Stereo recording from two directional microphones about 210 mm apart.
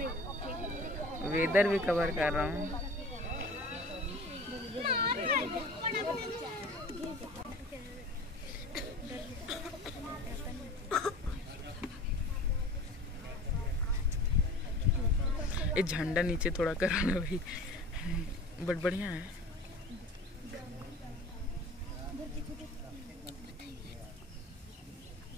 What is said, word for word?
Weather भी cover कर रहा हूँ। ये झंडा नीचे थोड़ा कराना भाई, बट बढ़िया है।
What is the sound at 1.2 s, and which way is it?
Speech, 10° right (ahead or behind).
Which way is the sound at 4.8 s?
45° right (ahead or behind).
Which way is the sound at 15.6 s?
5° right (ahead or behind).